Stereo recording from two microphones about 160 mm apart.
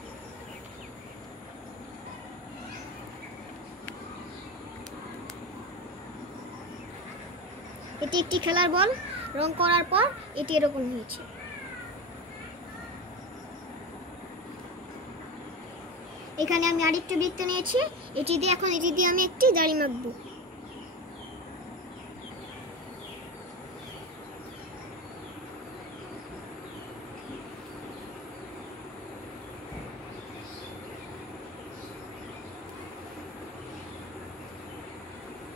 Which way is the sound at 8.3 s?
30° right (ahead or behind).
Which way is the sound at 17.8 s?
35° right (ahead or behind).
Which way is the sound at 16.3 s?
20° right (ahead or behind).